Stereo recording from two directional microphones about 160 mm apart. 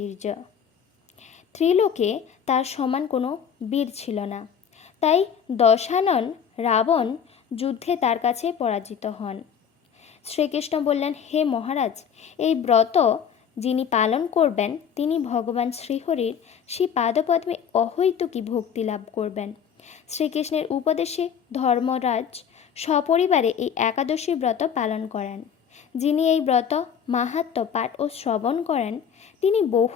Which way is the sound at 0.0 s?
45° left (ahead or behind).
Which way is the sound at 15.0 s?
40° left (ahead or behind).